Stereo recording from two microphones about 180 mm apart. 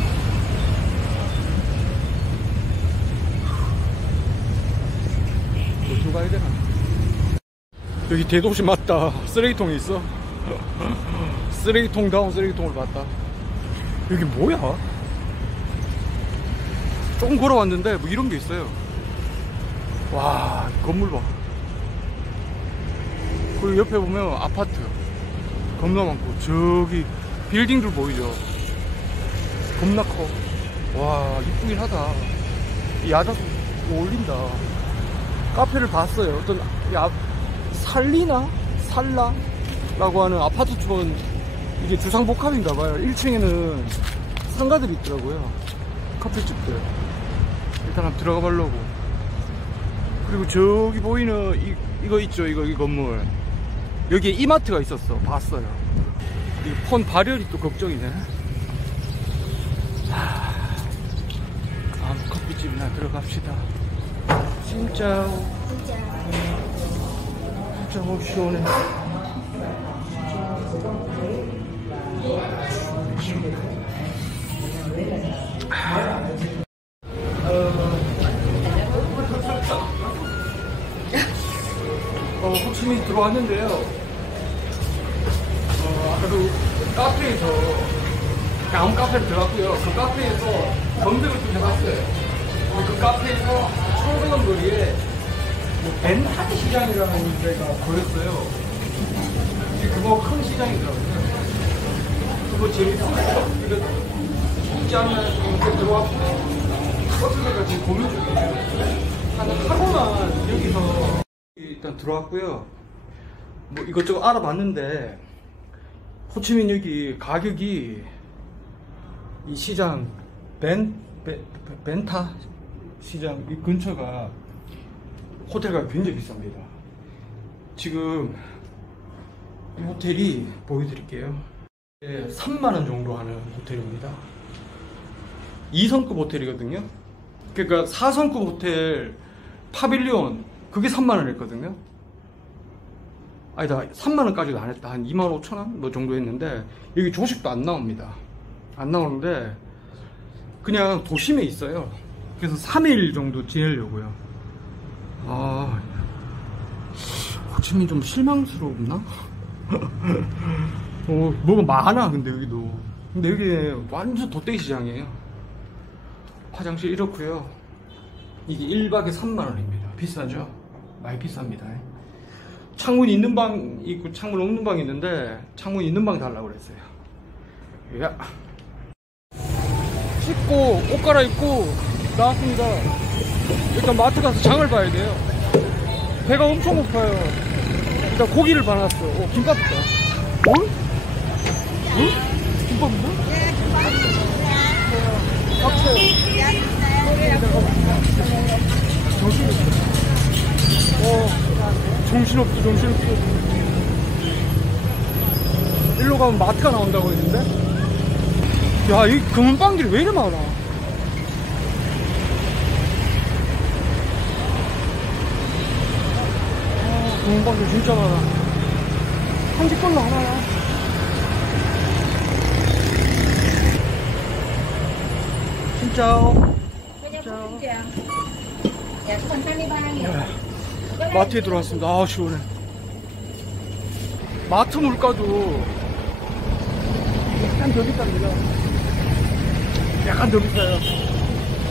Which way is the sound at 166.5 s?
Centre (ahead or behind).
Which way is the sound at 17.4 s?
Centre (ahead or behind).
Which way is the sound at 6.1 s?
Centre (ahead or behind).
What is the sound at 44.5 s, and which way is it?
Speech, 20° right (ahead or behind).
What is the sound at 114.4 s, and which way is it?
Speech, 15° left (ahead or behind).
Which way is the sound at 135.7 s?
Centre (ahead or behind).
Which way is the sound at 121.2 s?
15° right (ahead or behind).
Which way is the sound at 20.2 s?
15° right (ahead or behind).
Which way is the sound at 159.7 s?
15° right (ahead or behind).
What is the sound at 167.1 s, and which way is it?
A man's voice, 15° left (ahead or behind).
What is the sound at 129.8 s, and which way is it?
A man's voice, 20° left (ahead or behind).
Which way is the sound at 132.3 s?
Centre (ahead or behind).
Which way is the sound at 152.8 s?
15° left (ahead or behind).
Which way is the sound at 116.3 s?
15° left (ahead or behind).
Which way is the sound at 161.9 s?
15° right (ahead or behind).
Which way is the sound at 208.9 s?
Centre (ahead or behind).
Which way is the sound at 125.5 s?
Centre (ahead or behind).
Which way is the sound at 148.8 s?
10° left (ahead or behind).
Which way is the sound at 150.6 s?
15° right (ahead or behind).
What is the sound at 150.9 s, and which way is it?
A man's voice, centre (ahead or behind).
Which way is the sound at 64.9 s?
Centre (ahead or behind).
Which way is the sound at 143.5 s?
Centre (ahead or behind).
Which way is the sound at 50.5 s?
15° right (ahead or behind).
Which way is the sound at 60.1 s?
10° right (ahead or behind).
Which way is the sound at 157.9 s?
Centre (ahead or behind).